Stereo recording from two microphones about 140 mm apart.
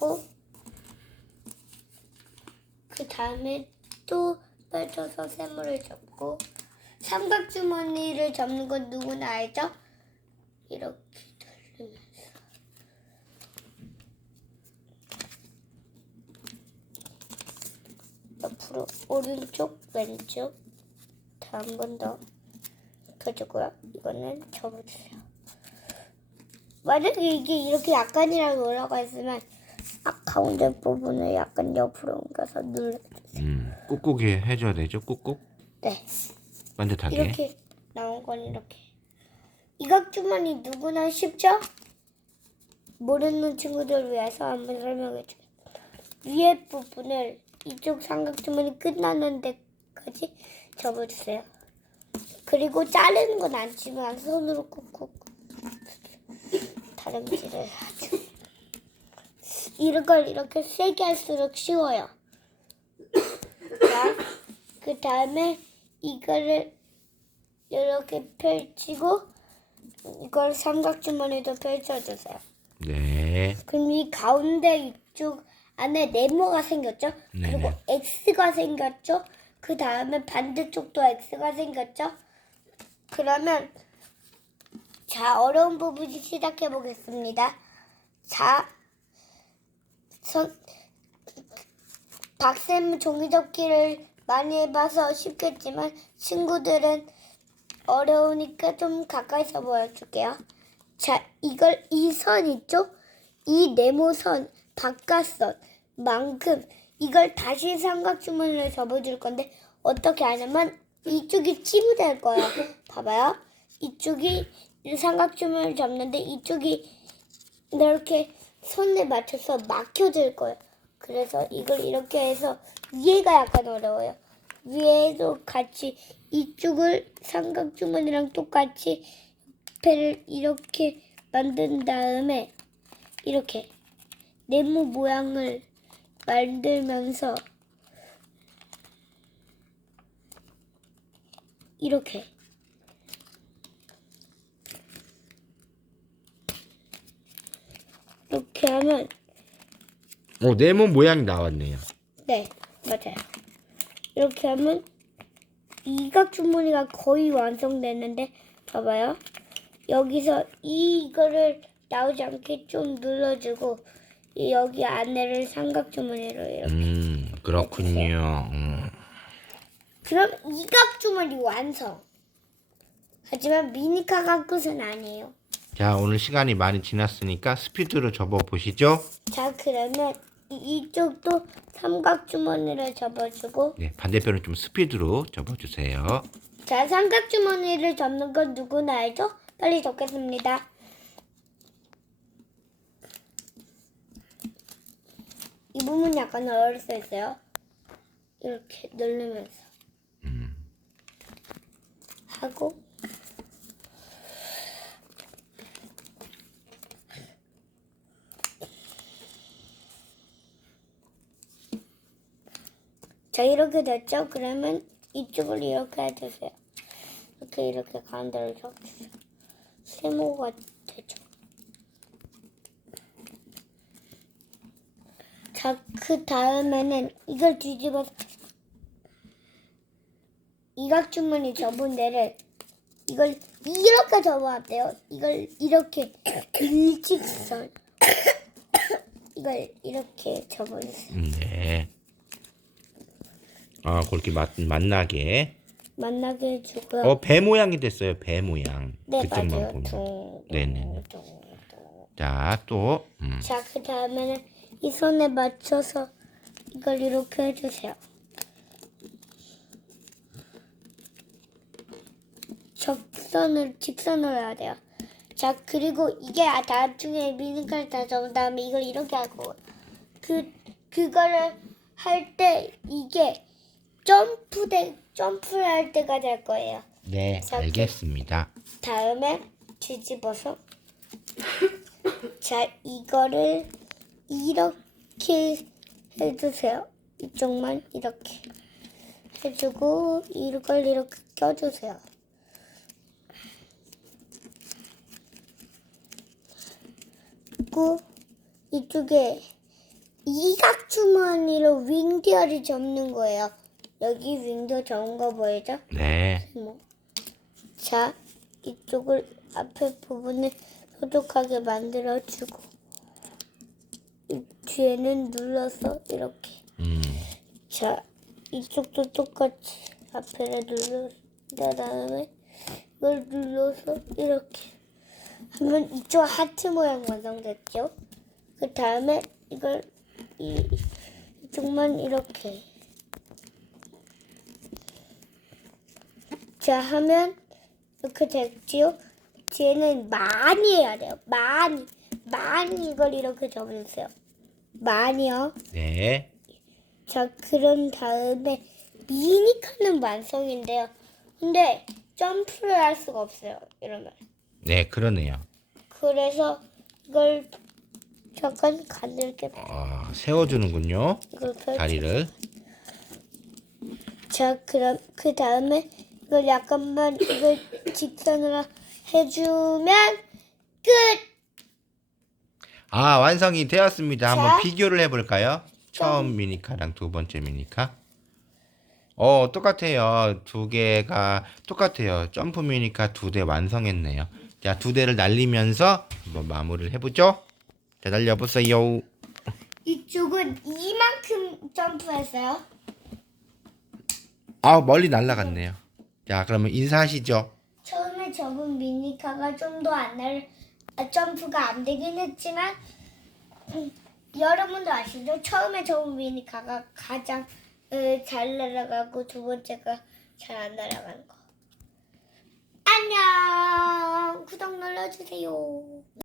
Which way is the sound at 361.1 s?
20° left (ahead or behind).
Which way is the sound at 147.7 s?
15° left (ahead or behind).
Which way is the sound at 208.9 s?
20° right (ahead or behind).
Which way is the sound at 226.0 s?
5° left (ahead or behind).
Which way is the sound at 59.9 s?
15° left (ahead or behind).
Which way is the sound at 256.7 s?
5° left (ahead or behind).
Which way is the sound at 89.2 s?
25° left (ahead or behind).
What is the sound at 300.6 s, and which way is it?
A child's voice, 25° left (ahead or behind).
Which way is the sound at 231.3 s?
10° left (ahead or behind).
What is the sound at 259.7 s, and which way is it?
Biting, 10° left (ahead or behind).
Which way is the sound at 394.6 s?
5° left (ahead or behind).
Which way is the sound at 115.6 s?
35° left (ahead or behind).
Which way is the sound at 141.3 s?
15° left (ahead or behind).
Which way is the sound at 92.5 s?
25° left (ahead or behind).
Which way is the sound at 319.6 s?
25° left (ahead or behind).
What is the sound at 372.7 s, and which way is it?
Speech, 10° left (ahead or behind).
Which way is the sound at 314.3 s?
20° left (ahead or behind).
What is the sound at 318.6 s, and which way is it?
Speech, 65° left (ahead or behind).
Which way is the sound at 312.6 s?
35° left (ahead or behind).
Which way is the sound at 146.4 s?
30° left (ahead or behind).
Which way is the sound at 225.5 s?
10° left (ahead or behind).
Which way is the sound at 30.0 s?
25° left (ahead or behind).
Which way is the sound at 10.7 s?
5° left (ahead or behind).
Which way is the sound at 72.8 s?
5° left (ahead or behind).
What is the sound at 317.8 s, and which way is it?
Speech, 45° left (ahead or behind).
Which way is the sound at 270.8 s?
5° right (ahead or behind).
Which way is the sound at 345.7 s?
10° left (ahead or behind).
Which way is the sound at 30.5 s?
25° left (ahead or behind).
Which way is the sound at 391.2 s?
30° right (ahead or behind).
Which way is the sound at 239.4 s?
25° left (ahead or behind).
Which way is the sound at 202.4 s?
15° left (ahead or behind).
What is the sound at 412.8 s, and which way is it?
Speech, 10° left (ahead or behind).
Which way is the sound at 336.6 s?
20° left (ahead or behind).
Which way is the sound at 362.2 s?
25° left (ahead or behind).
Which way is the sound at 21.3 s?
15° left (ahead or behind).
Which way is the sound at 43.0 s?
15° left (ahead or behind).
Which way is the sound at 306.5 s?
25° left (ahead or behind).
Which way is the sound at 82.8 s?
5° left (ahead or behind).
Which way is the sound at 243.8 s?
5° left (ahead or behind).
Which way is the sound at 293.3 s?
90° left.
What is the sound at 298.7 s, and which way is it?
A child's voice, 20° left (ahead or behind).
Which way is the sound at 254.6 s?
10° left (ahead or behind).